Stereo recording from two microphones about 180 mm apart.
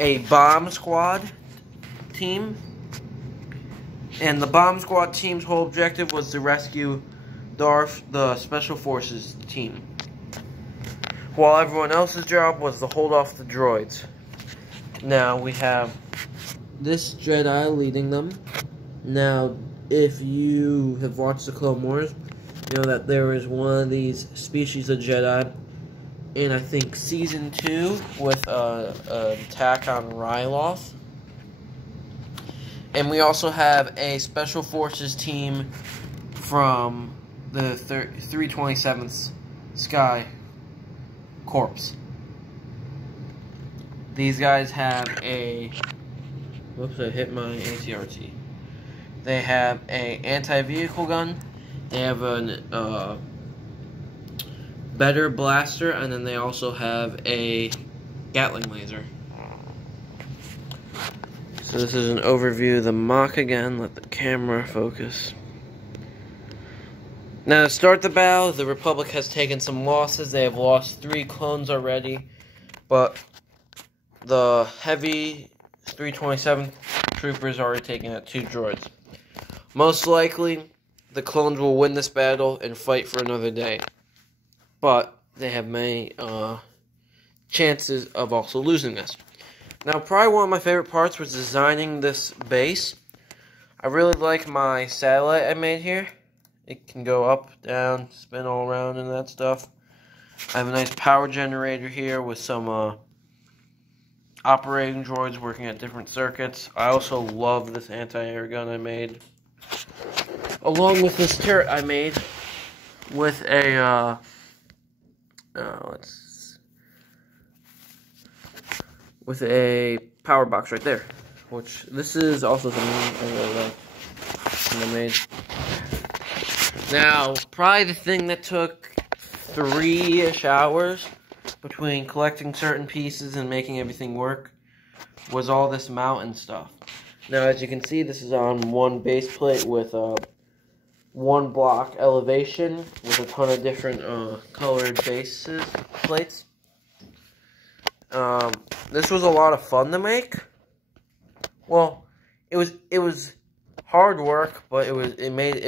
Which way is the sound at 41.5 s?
20° right (ahead or behind).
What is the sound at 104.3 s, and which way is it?
Speech, centre (ahead or behind).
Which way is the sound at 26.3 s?
20° right (ahead or behind).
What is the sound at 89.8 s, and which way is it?
Speech, 10° right (ahead or behind).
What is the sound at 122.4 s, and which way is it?
Speech, 30° right (ahead or behind).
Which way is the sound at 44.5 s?
10° right (ahead or behind).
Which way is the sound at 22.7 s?
20° right (ahead or behind).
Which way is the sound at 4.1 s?
10° left (ahead or behind).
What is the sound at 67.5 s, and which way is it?
Speech, centre (ahead or behind).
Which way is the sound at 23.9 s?
40° right (ahead or behind).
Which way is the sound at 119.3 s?
10° right (ahead or behind).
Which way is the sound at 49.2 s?
Centre (ahead or behind).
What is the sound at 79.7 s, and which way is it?
Speech, 5° right (ahead or behind).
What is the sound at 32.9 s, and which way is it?
A man's voice, centre (ahead or behind).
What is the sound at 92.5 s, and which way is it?
Speech, centre (ahead or behind).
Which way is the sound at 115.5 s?
15° right (ahead or behind).